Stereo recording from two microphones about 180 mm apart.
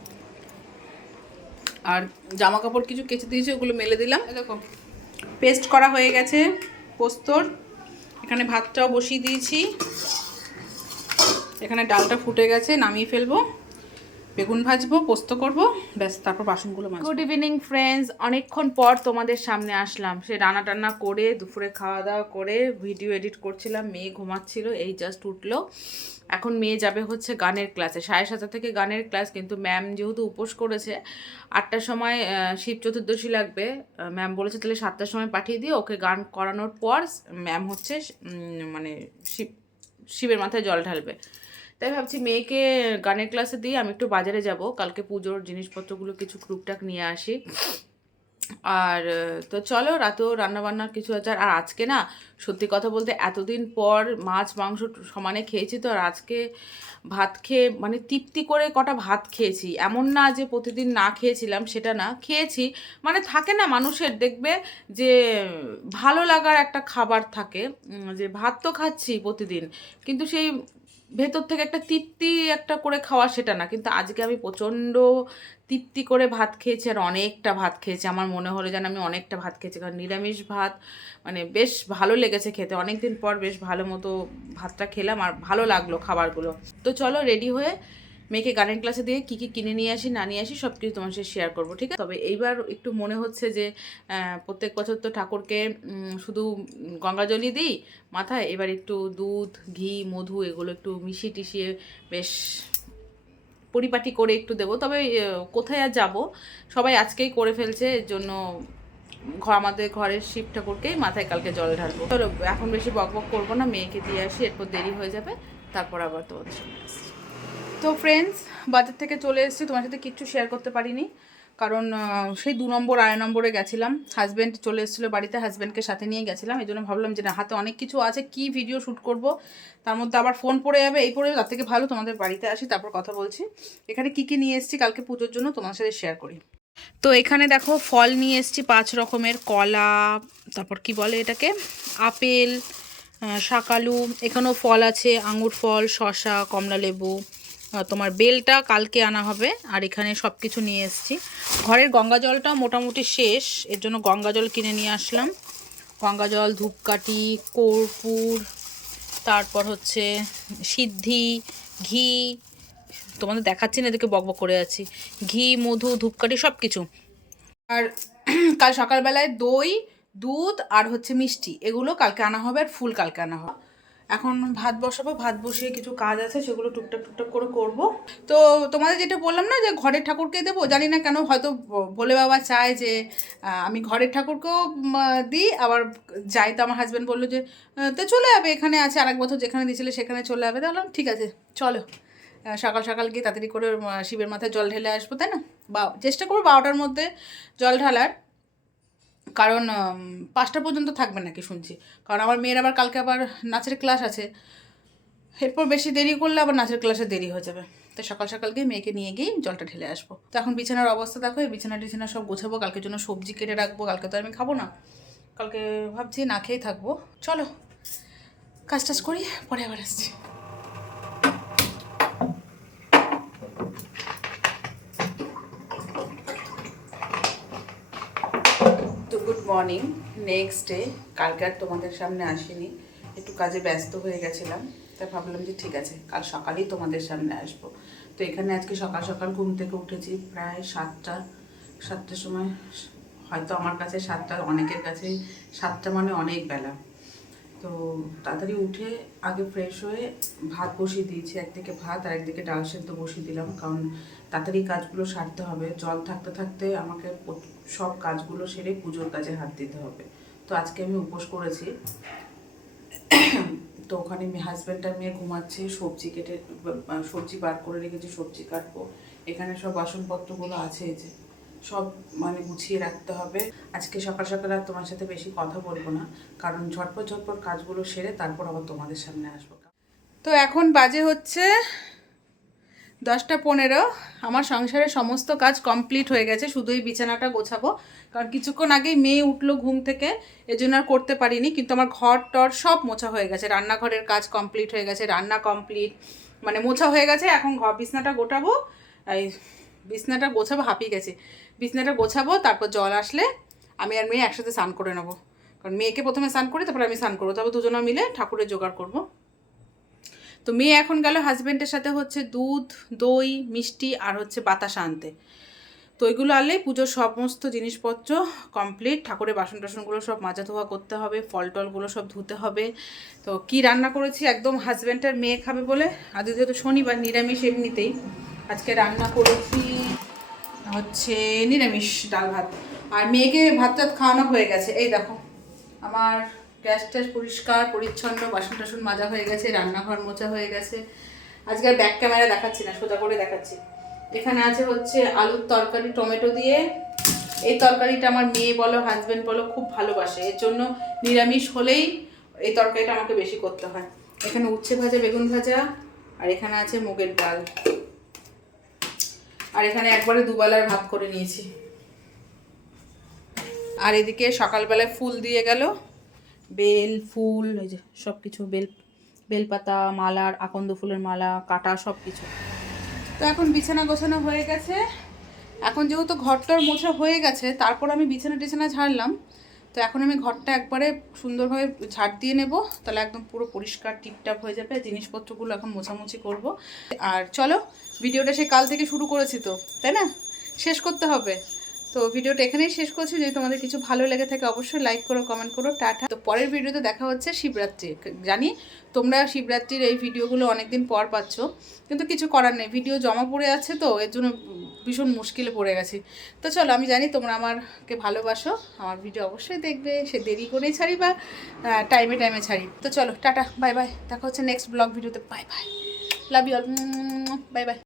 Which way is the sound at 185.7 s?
5° right (ahead or behind).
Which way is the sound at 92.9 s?
15° right (ahead or behind).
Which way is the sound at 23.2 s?
5° right (ahead or behind).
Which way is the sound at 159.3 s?
5° right (ahead or behind).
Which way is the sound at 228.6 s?
5° left (ahead or behind).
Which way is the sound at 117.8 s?
Centre (ahead or behind).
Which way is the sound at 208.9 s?
Centre (ahead or behind).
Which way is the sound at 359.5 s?
20° left (ahead or behind).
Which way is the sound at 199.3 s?
Centre (ahead or behind).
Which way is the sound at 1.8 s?
5° right (ahead or behind).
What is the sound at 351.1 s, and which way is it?
A woman's voice, 5° left (ahead or behind).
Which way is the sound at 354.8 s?
25° left (ahead or behind).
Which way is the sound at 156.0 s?
15° right (ahead or behind).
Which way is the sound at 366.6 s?
15° left (ahead or behind).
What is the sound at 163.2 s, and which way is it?
A woman's voice, 5° right (ahead or behind).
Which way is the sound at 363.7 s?
Centre (ahead or behind).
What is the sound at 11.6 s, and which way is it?
Speech, 5° right (ahead or behind).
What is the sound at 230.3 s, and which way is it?
Speech, 5° right (ahead or behind).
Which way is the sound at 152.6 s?
10° right (ahead or behind).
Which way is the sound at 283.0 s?
Centre (ahead or behind).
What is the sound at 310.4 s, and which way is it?
Speech, centre (ahead or behind).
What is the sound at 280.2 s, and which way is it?
A woman's voice, centre (ahead or behind).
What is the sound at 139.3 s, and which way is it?
Speech, centre (ahead or behind).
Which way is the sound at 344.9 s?
20° left (ahead or behind).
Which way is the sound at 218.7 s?
Centre (ahead or behind).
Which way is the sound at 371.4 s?
20° left (ahead or behind).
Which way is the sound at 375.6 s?
Centre (ahead or behind).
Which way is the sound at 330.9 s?
Centre (ahead or behind).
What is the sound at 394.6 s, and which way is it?
Speech, centre (ahead or behind).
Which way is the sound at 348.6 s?
5° left (ahead or behind).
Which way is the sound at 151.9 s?
30° right (ahead or behind).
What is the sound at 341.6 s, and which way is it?
Speech, 15° left (ahead or behind).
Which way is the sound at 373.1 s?
15° left (ahead or behind).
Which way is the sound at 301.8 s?
5° right (ahead or behind).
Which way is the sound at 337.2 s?
10° left (ahead or behind).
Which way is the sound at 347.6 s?
10° left (ahead or behind).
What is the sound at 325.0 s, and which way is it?
A woman's voice, 5° right (ahead or behind).